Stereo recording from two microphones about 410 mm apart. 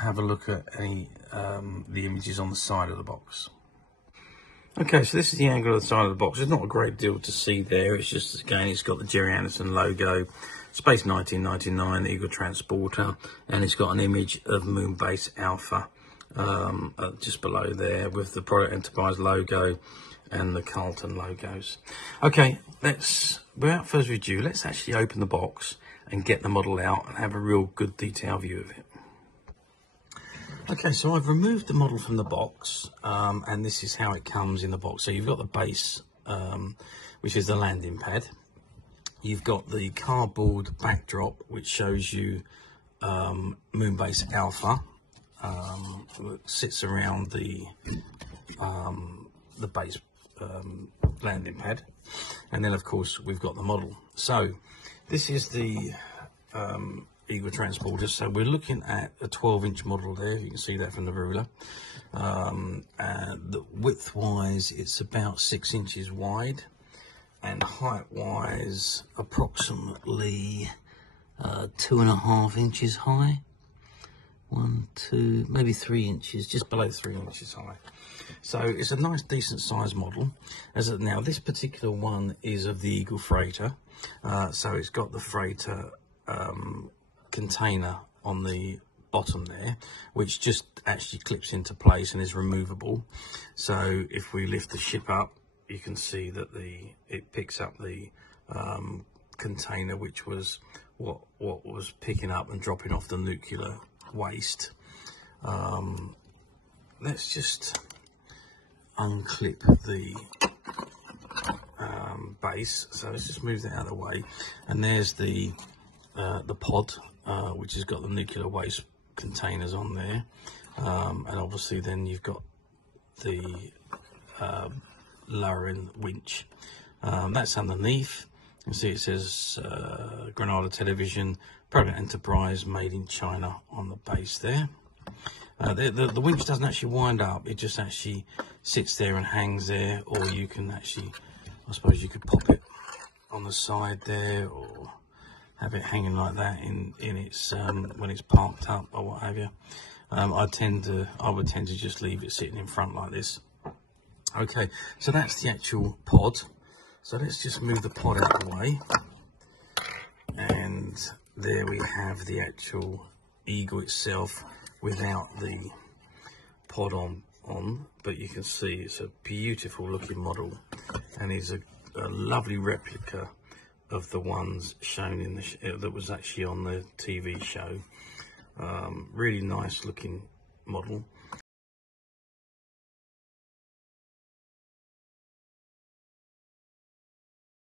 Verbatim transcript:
have a look at any um, the images on the side of the box. Okay, so this is the angle of the side of the box. There's not a great deal to see there. It's just, again, it's got the Gerry Anderson logo, Space nineteen ninety-nine, the Eagle Transporter, and it's got an image of Moonbase Alpha um, uh, just below there with the Product Enterprise logo and the Carlton logos. Okay, let's, without further ado, let's actually open the box and get the model out and have a real good detailed view of it. Okay, so I've removed the model from the box, um, and this is how it comes in the box. So you've got the base, um, which is the landing pad. You've got the cardboard backdrop, which shows you um, Moonbase Alpha, um, that sits around the um, the base um, landing pad, and then of course we've got the model. So this is the um, Eagle Transporter. So we're looking at a twelve inch model there. You can see that from the ruler. Um, and the width wise, it's about six inches wide, and height wise, approximately uh, two and a half inches high. One, two, maybe three inches, just below three inches high. So it's a nice, decent size model. As a, now, this particular one is of the Eagle Freighter. Uh, so it's got the Freighter um, container on the bottom there, which just actually clips into place and is removable. So if we lift the ship up, you can see that the it picks up the um, container, which was what what was picking up and dropping off the nuclear waste. Um, let's just unclip the um, base. So let's just move that out of the way, and there's the uh, the pod, uh, which has got the nuclear waste containers on there, um, and obviously then you've got the uh, lowering winch. Um, that's underneath. You can see it says uh, Granada Television, Product Enterprise, made in China on the base there. Uh, the, the, the winch doesn't actually wind up, it just actually sits there and hangs there, or you can actually, I suppose you could pop it on the side there, or have it hanging like that in, in its, um, when it's parked up or what have you. Um, I tend to, I would tend to just leave it sitting in front like this. Okay, so that's the actual pod. So let's just move the pod out of the way, and there we have the actual Eagle itself without the pod on on but you can see it's a beautiful looking model, and is a, a lovely replica of the ones shown in the sh that was actually on the T V show. Um, really nice looking model.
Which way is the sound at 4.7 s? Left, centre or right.
Centre.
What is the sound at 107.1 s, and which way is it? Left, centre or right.
Speech, centre.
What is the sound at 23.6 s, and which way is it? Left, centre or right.
Speech, centre.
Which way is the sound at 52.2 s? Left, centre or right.
Centre.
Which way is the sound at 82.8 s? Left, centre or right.
Centre.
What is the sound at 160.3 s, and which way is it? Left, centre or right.
Music, centre.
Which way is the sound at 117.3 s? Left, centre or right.
Centre.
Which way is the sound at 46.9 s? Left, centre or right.
Centre.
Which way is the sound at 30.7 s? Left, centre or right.
Centre.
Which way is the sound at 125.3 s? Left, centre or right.
Centre.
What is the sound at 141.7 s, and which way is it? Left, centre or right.
Speech, centre.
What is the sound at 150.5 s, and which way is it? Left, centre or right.
Speech, centre.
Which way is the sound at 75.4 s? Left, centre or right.
Left.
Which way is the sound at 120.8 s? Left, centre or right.
Centre.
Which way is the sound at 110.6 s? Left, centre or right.
Centre.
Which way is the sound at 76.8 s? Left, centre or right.
Centre.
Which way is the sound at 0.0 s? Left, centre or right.
Centre.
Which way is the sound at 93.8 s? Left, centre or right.
Centre.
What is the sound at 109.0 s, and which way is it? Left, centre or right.
Speech, centre.